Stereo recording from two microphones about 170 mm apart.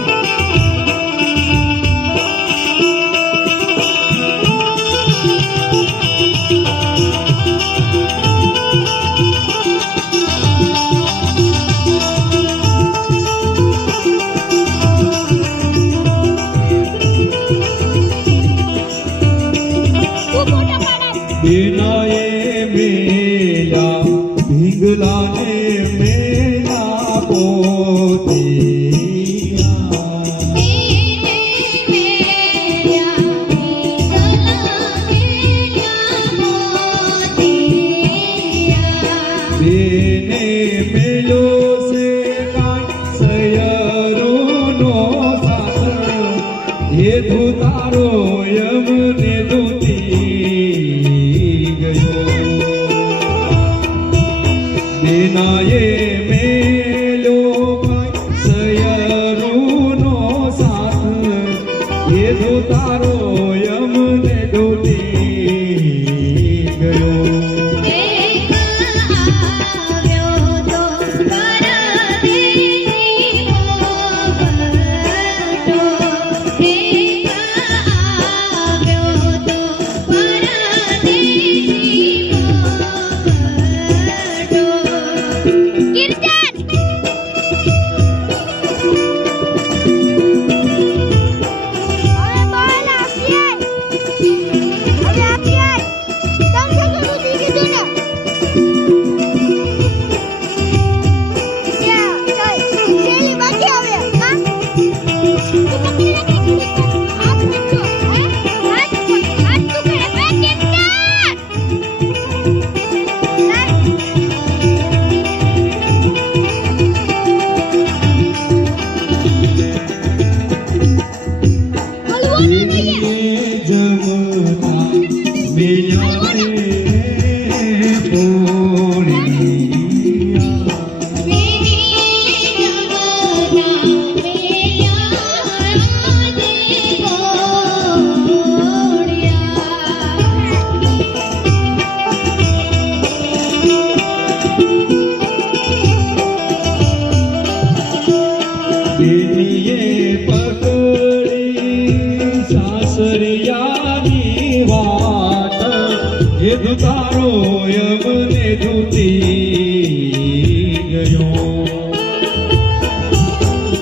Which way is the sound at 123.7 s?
35° right (ahead or behind).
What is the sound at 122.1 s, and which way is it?
Music, 30° left (ahead or behind).